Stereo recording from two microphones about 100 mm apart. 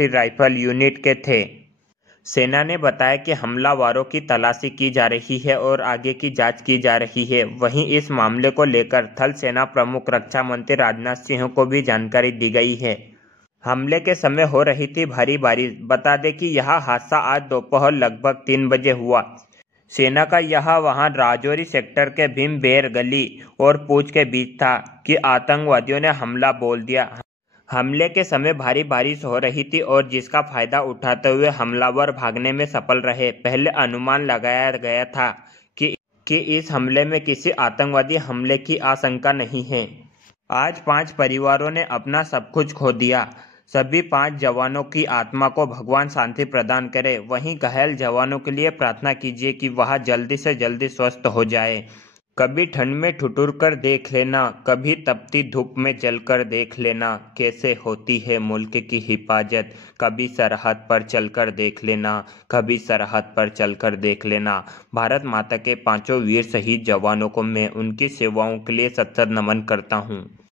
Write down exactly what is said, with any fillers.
Rifle unit के थे। सेना ने बताया कि हमलावरों की तलाशी की जा रही है और आगे की जांच की जा रही है। वहीं इस मामले को लेकर थल सेना प्रमुख रक्षा मंत्री राजनाथ सिंह को भी जानकारी दी गई है। हमले के समय हो रही थी भारी बारिश। बता दें कि यह हादसा आज दोपहर लगभग तीन बजे हुआ। सेना का यह वाहन राजौरी सेक्टर के भीमबेर गली और पूंछ के बीच था कि आतंकवादियों ने हमला बोल दिया। हमले के समय भारी बारिश हो रही थी और जिसका फायदा उठाते हुए हमलावर भागने में सफल रहे। पहले अनुमान लगाया गया था कि कि इस हमले में किसी आतंकवादी हमले की आशंका नहीं है। आज पांच परिवारों ने अपना सब कुछ खो दिया। सभी पांच जवानों की आत्मा को भगवान शांति प्रदान करे। वहीं घायल जवानों के लिए प्रार्थना कीजिए कि वह जल्दी से जल्दी स्वस्थ हो जाए। कभी ठंड में ठिठुर कर देख लेना, कभी तपती धूप में जलकर देख लेना कैसे होती है मुल्क की हिफाजत। कभी सरहद पर चलकर देख लेना, कभी सरहद पर चलकर देख लेना। भारत माता के पांचों वीर शहीद जवानों को मैं उनकी सेवाओं के लिए सत सत नमन करता हूँ।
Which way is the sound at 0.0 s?
30° left (ahead or behind).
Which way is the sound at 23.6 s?
30° left (ahead or behind).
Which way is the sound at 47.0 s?
35° left (ahead or behind).